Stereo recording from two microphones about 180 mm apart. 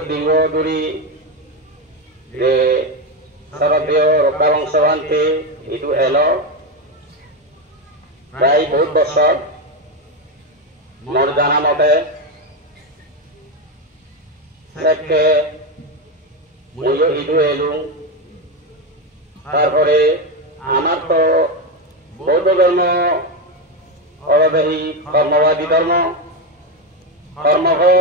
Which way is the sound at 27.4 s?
60° right (ahead or behind).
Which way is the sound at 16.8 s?
55° right (ahead or behind).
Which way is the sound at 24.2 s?
60° right (ahead or behind).